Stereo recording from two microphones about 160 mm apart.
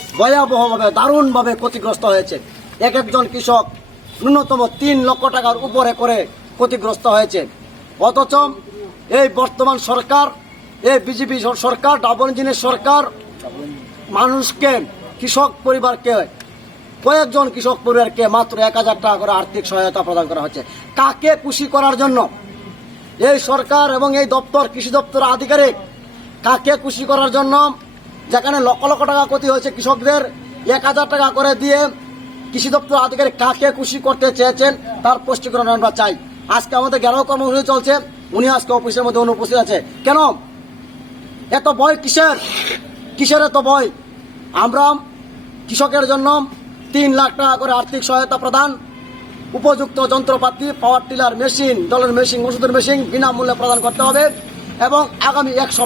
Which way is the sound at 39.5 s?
35° right (ahead or behind).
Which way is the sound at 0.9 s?
35° right (ahead or behind).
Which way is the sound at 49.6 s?
30° right (ahead or behind).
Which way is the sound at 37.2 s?
35° right (ahead or behind).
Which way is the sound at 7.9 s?
10° right (ahead or behind).